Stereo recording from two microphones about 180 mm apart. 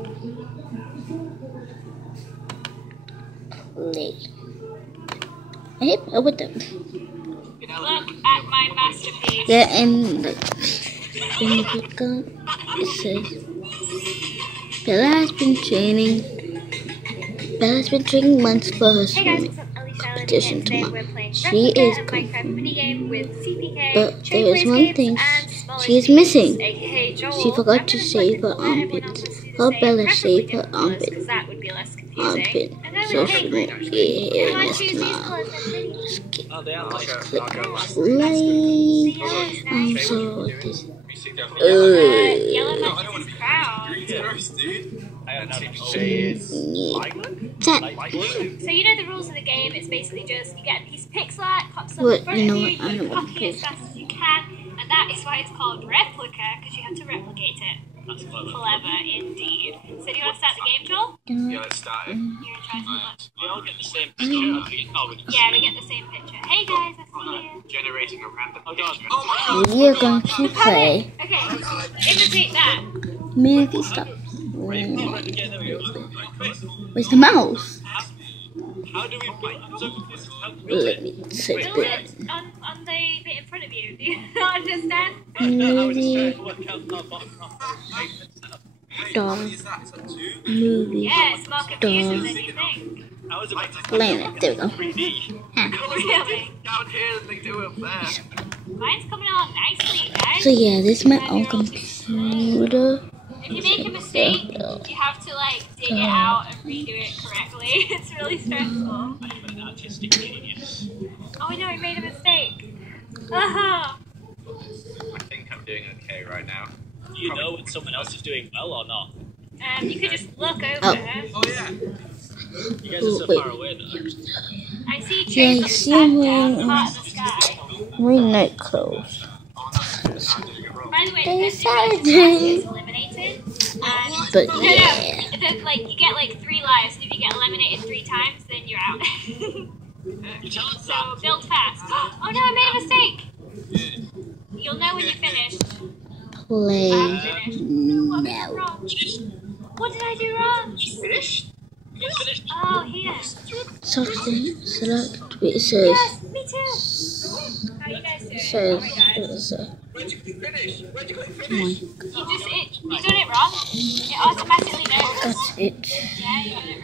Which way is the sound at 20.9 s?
15° left (ahead or behind).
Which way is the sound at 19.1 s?
10° left (ahead or behind).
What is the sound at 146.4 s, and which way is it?
Speech, centre (ahead or behind).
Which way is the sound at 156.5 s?
20° left (ahead or behind).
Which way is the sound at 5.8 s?
5° left (ahead or behind).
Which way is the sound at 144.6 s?
55° left (ahead or behind).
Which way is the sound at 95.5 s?
10° left (ahead or behind).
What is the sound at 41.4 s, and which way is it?
Speech, 20° right (ahead or behind).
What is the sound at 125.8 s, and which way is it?
A woman's voice, 25° right (ahead or behind).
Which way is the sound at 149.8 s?
40° left (ahead or behind).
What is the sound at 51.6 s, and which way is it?
A woman's voice, 5° left (ahead or behind).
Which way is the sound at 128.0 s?
10° right (ahead or behind).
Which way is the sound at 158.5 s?
5° right (ahead or behind).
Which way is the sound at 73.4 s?
10° left (ahead or behind).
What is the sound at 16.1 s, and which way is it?
Music, 15° left (ahead or behind).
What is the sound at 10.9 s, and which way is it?
Speech, 10° left (ahead or behind).